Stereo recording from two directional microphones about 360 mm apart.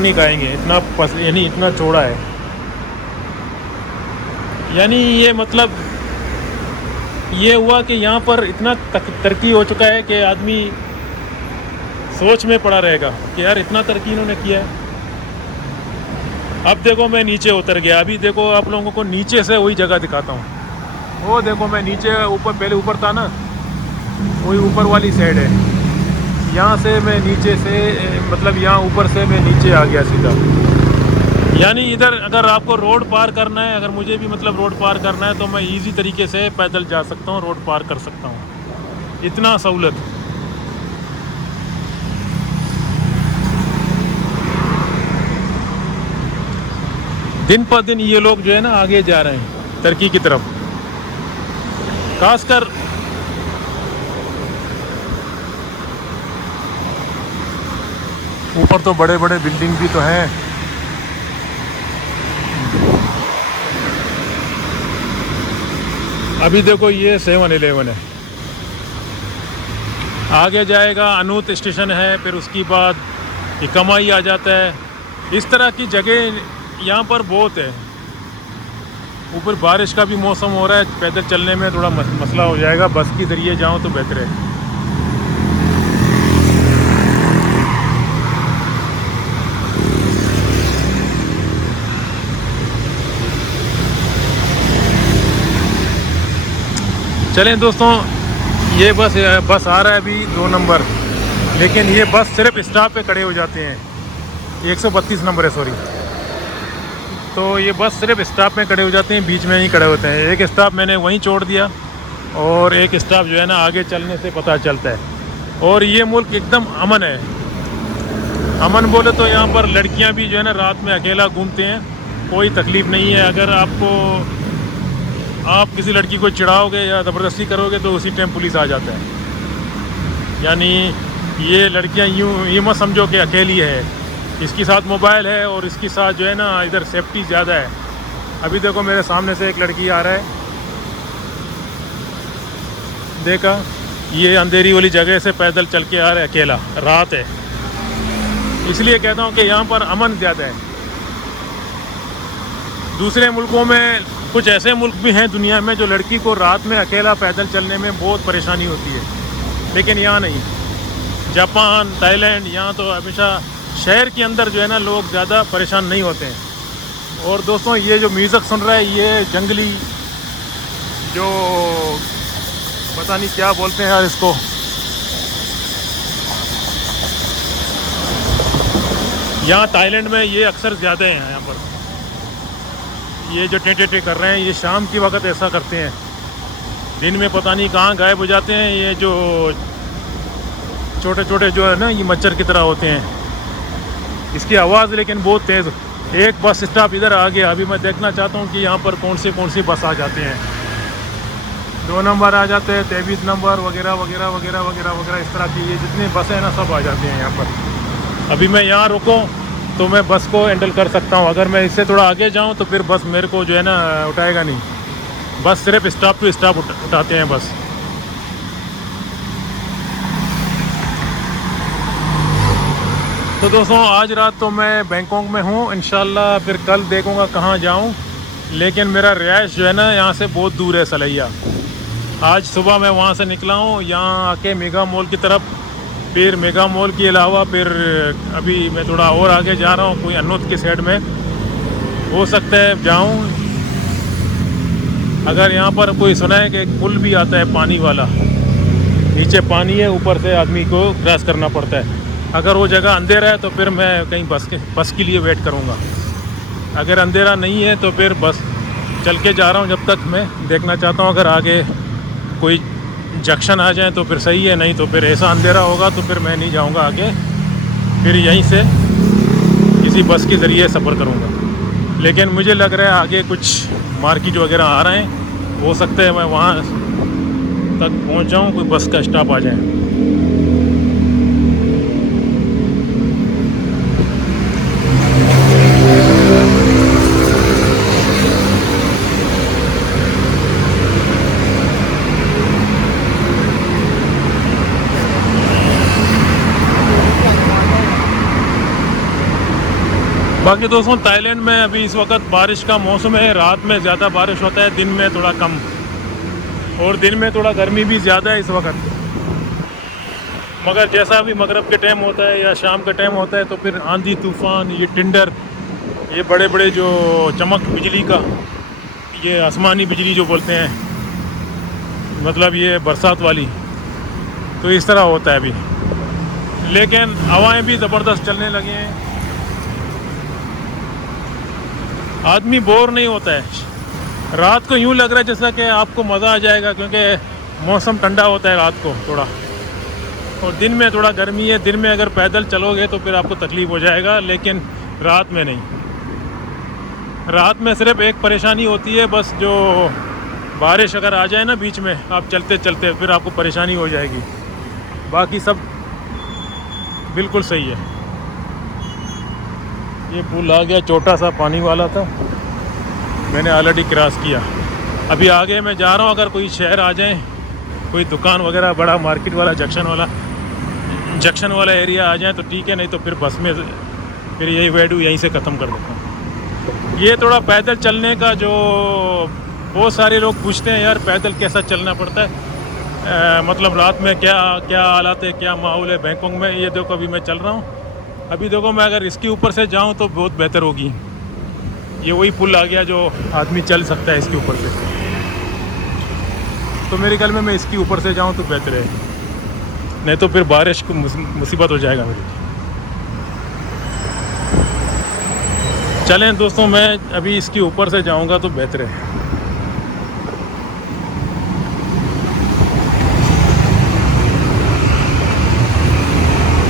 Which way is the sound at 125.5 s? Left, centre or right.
Left.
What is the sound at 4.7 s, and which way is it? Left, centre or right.
Speech, left.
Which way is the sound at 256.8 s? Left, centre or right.
Centre.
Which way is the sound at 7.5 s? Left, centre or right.
Centre.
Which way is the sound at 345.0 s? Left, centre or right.
Left.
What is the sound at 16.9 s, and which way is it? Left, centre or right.
Speech, left.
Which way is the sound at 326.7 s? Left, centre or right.
Left.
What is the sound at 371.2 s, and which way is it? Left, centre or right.
Speech, left.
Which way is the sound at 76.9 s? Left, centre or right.
Left.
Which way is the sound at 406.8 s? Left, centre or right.
Centre.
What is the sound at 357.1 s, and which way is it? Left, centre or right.
Speech, centre.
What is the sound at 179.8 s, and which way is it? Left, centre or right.
Speech, left.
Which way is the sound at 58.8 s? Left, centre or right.
Centre.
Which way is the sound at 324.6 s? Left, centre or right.
Centre.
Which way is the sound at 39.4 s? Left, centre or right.
Left.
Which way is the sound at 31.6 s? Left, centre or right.
Centre.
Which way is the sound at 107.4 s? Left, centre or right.
Centre.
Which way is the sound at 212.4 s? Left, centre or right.
Centre.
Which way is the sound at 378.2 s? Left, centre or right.
Left.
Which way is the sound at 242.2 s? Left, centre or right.
Left.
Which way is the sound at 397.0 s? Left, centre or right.
Centre.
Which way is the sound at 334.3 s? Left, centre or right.
Centre.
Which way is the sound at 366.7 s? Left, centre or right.
Left.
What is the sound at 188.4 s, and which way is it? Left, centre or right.
Speech, centre.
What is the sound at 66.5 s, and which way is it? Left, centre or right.
Speech, left.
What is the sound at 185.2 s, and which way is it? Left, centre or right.
Speech, centre.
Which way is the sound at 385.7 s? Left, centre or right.
Left.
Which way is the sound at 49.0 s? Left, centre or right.
Left.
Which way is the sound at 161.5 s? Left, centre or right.
Centre.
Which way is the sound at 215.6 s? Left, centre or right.
Centre.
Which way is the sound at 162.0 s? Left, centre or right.
Left.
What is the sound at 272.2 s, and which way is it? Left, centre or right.
Speech, centre.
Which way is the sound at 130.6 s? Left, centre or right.
Centre.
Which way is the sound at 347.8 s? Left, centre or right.
Left.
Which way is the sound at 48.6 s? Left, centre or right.
Left.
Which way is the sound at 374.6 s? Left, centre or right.
Left.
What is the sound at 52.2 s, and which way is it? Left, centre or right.
Speech, left.